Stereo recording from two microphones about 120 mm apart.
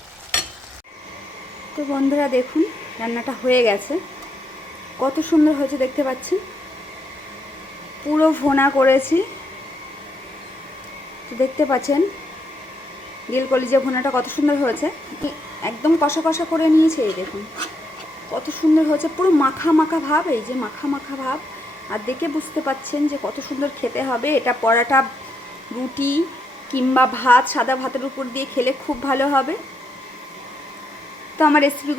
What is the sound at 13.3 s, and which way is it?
Speech, 20° left (ahead or behind).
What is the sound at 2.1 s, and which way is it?
Speech, 20° left (ahead or behind).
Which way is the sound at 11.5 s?
25° left (ahead or behind).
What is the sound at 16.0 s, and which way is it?
Speech, 20° left (ahead or behind).